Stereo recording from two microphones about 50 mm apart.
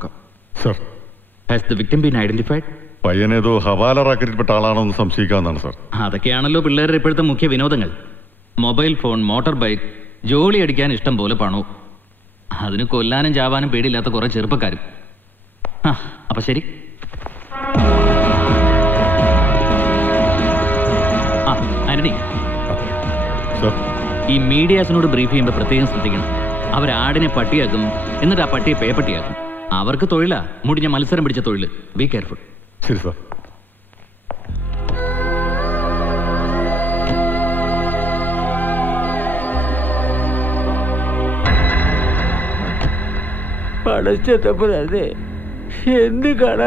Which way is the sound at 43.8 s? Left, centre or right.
Left.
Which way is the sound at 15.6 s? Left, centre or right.
Left.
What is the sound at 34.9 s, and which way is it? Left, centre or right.
Music, left.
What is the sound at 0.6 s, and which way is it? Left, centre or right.
A man's voice, left.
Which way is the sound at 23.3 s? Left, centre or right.
Left.